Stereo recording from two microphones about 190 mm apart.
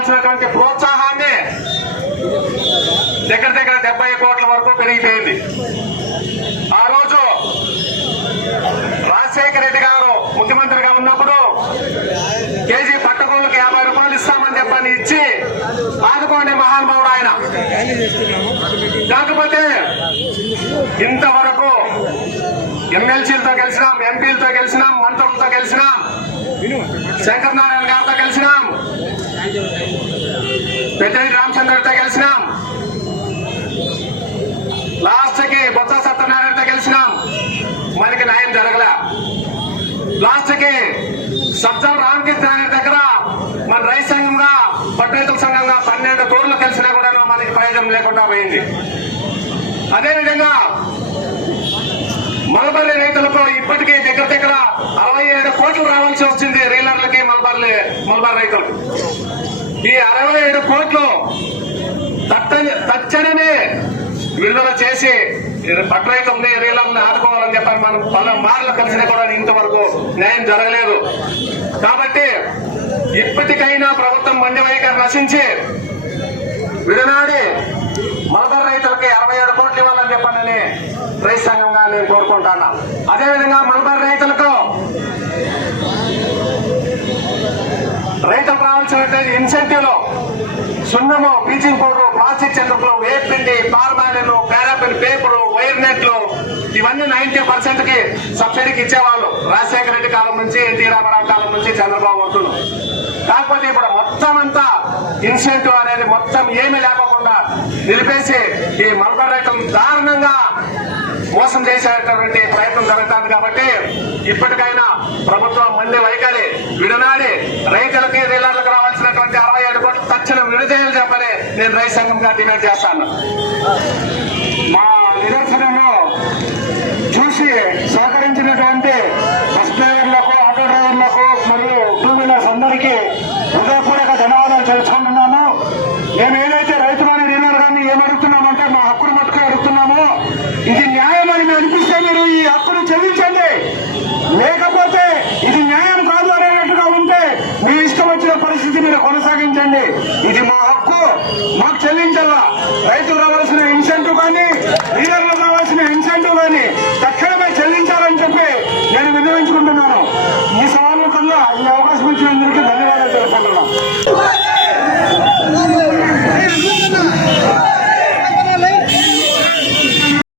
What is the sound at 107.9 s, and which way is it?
A man's voice, 55° right (ahead or behind).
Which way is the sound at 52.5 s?
50° right (ahead or behind).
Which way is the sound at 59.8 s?
50° right (ahead or behind).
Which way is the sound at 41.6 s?
50° right (ahead or behind).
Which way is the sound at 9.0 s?
50° right (ahead or behind).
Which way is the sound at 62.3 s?
50° right (ahead or behind).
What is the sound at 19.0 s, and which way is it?
A man's voice, 50° right (ahead or behind).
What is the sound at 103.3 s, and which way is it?
A man's voice, 50° right (ahead or behind).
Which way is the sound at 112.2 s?
55° right (ahead or behind).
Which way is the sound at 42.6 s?
55° right (ahead or behind).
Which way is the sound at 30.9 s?
50° right (ahead or behind).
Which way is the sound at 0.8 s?
60° right (ahead or behind).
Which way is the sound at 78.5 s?
55° right (ahead or behind).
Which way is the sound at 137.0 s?
45° right (ahead or behind).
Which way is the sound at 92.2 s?
50° right (ahead or behind).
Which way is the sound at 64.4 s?
55° right (ahead or behind).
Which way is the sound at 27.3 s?
50° right (ahead or behind).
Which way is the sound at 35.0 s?
50° right (ahead or behind).